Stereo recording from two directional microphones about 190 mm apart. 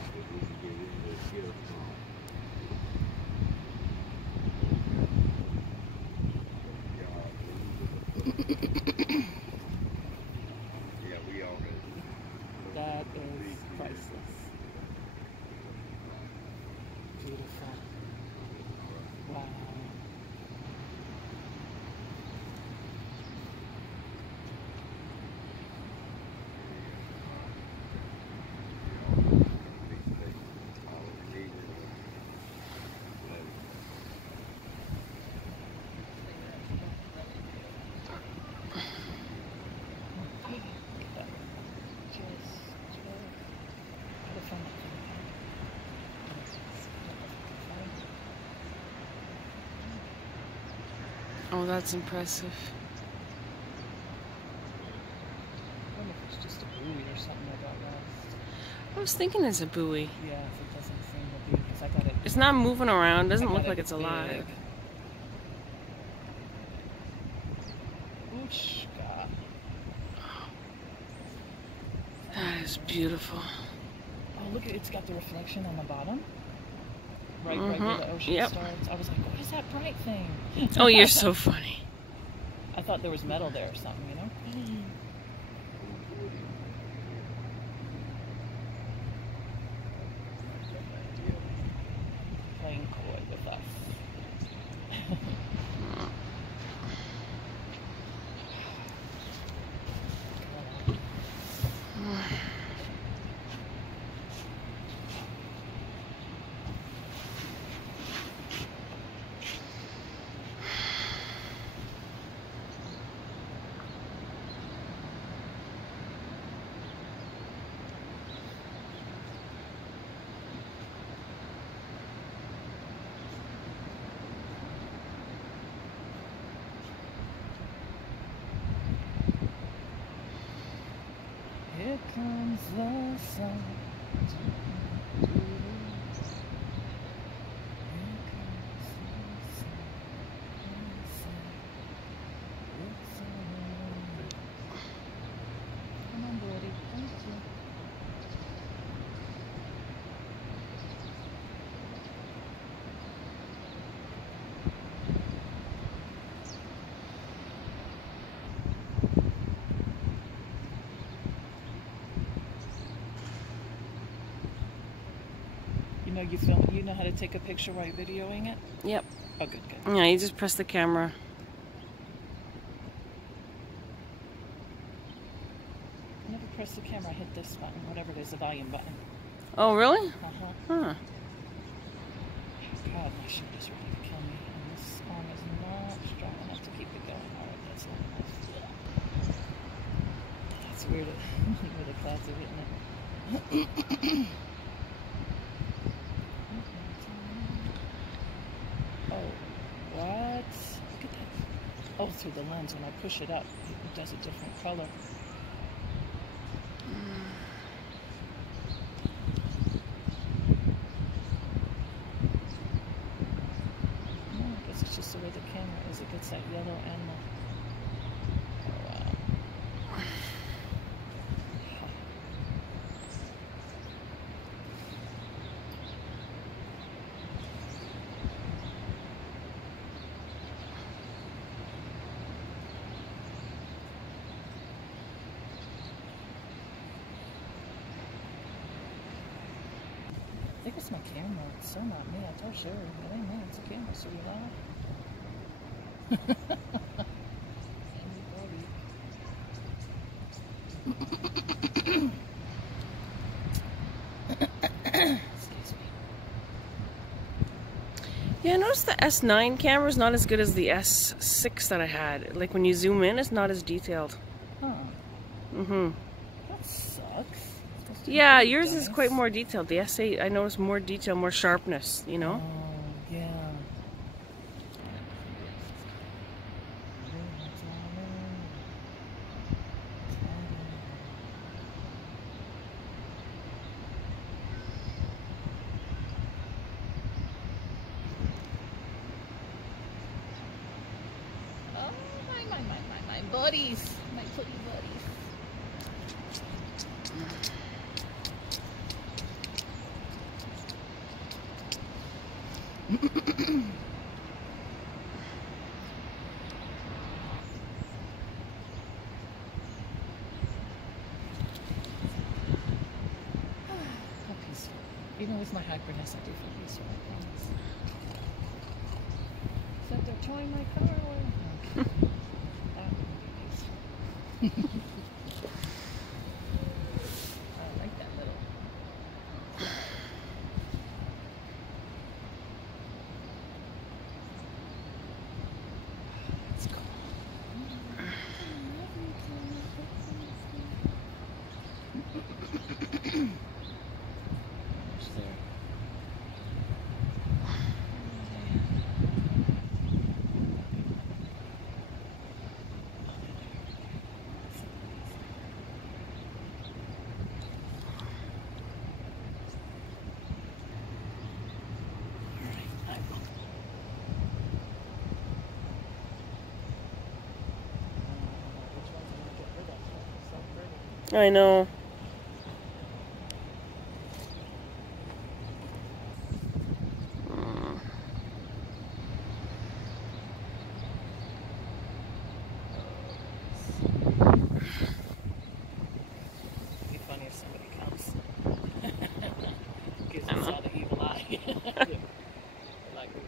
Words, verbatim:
That is priceless. Beautiful. Wow. Oh, that's impressive. I wonder if it's just a buoy or something I got lost. I was thinking it's a buoy. Yeah, if it doesn't seem to be, because I got it. It's not moving around. It doesn't look like it's alive. Oosh, God. That is beautiful. Oh, look at it. It's got the reflection on the bottom. Right, mm-hmm. right where the ocean yep. starts. I was like, what is that bright thing? Oh, you're so funny. I thought there was metal there or something, you know? Mm. Playing coy with us. Here comes the sun. Come on, buddy. Thank you. You know you film. You know how to take a picture while you're videoing it? Yep. Oh, good, good. Yeah, you just press the camera. I never press the camera. I hit this button, whatever it is, the volume button. Oh, really? Uh-huh. Huh. God, my shirt is ready to kill me. And this arm is not strong enough to keep it going. All right, that's not enough. That's weird where the clouds are hitting it. What? Look at that. Oh, through the lens, when I push it up, it does a different color. It's just the way the camera is. It gets that yellow and the... Oh, wow. I think it's my camera. It's so not me. I told Sherry, it ain't me. It's a camera, so you know. Excuse me. Yeah, I noticed the S nine camera is not as good as the S six that I had. Like when you zoom in, it's not as detailed. Huh. Mm-hmm. That sucks. Yeah, yours is quite more detailed. The S eight, I noticed more detail, more sharpness, you know? Oh, yeah. Oh, my, my, my, my, my buddies. My pretty buddies. Even with my hyperness, I do feel peaceful, I promise. Except they're towing my car away. That would be peaceful. I like that little. Let's go. I know. Mm. It'd be funny if somebody comes. Gives us all the evil eye. Like we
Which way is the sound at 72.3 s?
Centre (ahead or behind).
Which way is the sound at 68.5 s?
45° left (ahead or behind).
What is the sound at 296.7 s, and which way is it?
Vehicle, 55° left (ahead or behind).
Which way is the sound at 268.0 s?
Centre (ahead or behind).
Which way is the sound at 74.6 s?
40° left (ahead or behind).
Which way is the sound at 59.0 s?
Centre (ahead or behind).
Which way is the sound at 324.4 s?
50° left (ahead or behind).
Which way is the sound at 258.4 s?
Centre (ahead or behind).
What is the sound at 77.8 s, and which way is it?
Speech, centre (ahead or behind).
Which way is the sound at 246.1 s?
50° left (ahead or behind).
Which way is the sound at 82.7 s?
40° left (ahead or behind).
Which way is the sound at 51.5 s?
Centre (ahead or behind).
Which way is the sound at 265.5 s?
Centre (ahead or behind).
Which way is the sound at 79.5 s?
40° left (ahead or behind).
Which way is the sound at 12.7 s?
45° left (ahead or behind).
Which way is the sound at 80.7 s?
Centre (ahead or behind).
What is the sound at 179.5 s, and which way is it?
A woman's voice, 5° left (ahead or behind).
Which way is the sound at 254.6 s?
55° left (ahead or behind).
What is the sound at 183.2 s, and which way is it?
Vehicle, 45° left (ahead or behind).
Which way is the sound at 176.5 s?
40° left (ahead or behind).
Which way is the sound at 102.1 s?
Centre (ahead or behind).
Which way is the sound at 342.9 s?
50° left (ahead or behind).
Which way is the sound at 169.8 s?
Centre (ahead or behind).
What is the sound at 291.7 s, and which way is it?
Vehicle, 50° left (ahead or behind).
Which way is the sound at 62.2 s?
Centre (ahead or behind).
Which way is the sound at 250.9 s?
45° left (ahead or behind).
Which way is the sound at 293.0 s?
50° left (ahead or behind).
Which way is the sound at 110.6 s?
Centre (ahead or behind).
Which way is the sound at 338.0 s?
Centre (ahead or behind).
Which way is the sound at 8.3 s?
50° left (ahead or behind).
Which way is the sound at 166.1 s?
45° left (ahead or behind).